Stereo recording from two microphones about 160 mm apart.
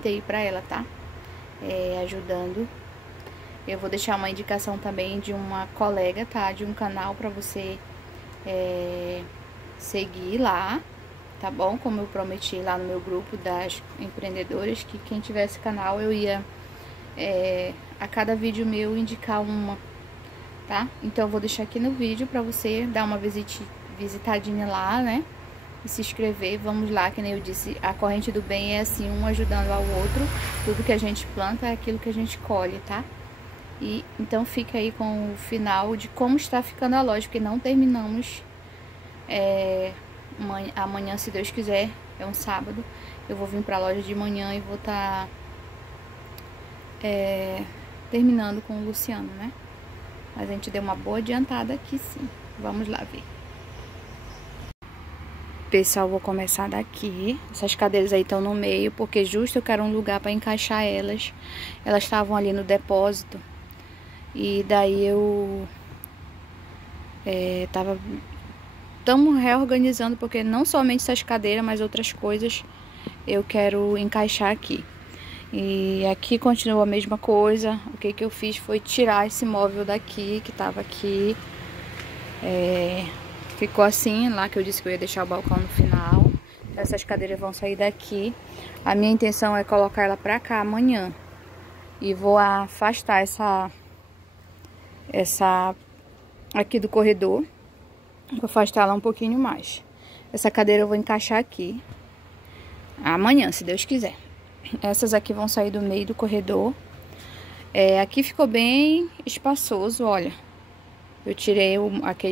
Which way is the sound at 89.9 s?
5° left (ahead or behind).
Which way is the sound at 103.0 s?
15° left (ahead or behind).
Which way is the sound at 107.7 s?
5° left (ahead or behind).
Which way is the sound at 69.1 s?
Centre (ahead or behind).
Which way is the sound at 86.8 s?
15° left (ahead or behind).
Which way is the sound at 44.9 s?
5° right (ahead or behind).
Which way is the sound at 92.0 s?
20° left (ahead or behind).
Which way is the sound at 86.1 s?
10° left (ahead or behind).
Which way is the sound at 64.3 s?
5° left (ahead or behind).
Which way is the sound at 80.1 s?
40° right (ahead or behind).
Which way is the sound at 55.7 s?
10° left (ahead or behind).